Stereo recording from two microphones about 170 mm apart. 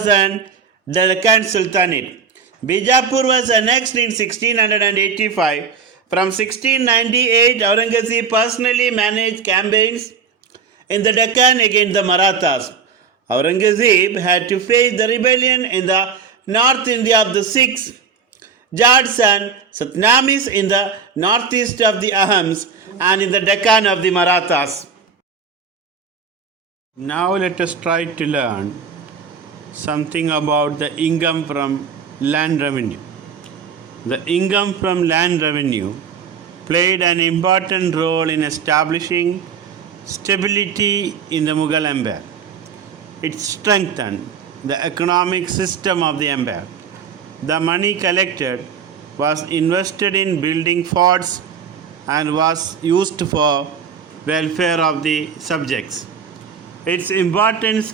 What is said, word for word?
and the Deccan Sultanate. Bijapur was annexed in sixteen eighty-five. From sixteen ninety-eight, Aurangzeb personally managed campaigns in the Deccan against the Marathas. Aurangzeb had to face the rebellion in the North India of the Sikhs, Jats and Satnamis in the northeast of the Ahams and in the Deccan of the Marathas. Now let us try to learn something about the income from land revenue. The income from land revenue played an important role in establishing stability in the Mughal Empire. It strengthened the economic system of the empire. The money collected was invested in building forts and was used for welfare of the subjects. Its importance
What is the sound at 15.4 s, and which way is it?
Speech, 20° right (ahead or behind).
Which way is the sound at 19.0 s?
10° right (ahead or behind).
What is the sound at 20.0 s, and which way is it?
A man's voice, 15° right (ahead or behind).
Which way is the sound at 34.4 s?
10° right (ahead or behind).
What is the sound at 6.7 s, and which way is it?
Mantra, 15° right (ahead or behind).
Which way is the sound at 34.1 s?
5° left (ahead or behind).